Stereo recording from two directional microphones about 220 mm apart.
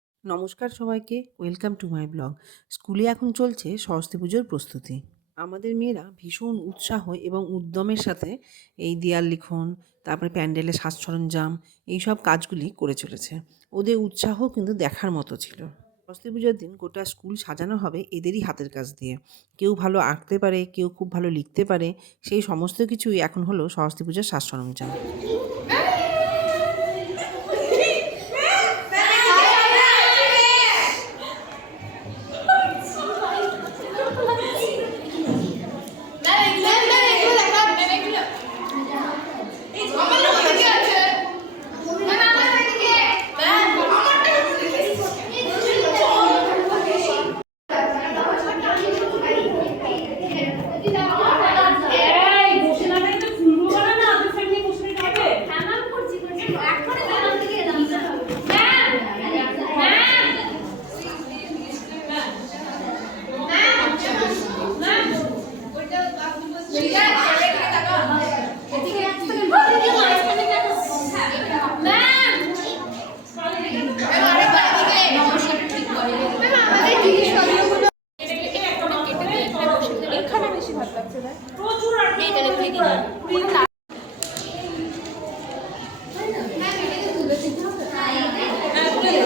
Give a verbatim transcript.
নমস্কার সবাইকে, welcome to my blog. স্কুলে এখন চলছে সরস্বতী পুজোর প্রস্তুতি। আমাদের মেয়েরা ভীষণ উৎসাহ এবং উদ্যমের সাথে এই দেয়াল লিখন, তারপরে প্যান্ডেলের সাজ সরঞ্জাম এইসব কাজগুলি করে চলেছে। ওদের উৎসাহ কিন্তু দেখার মতো ছিল। সরস্বতী পুজোর দিন গোটা স্কুল সাজানো হবে এদেরই হাতের কাজ দিয়ে। কেউ ভালো আঁকতে পারে, কেউ খুব ভালো লিখতে পারে, সেই সমস্ত কিছুই এখন হলো সরস্বতী পুজোর সাজ সরঞ্জাম।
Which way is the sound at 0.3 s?
40° right (ahead or behind).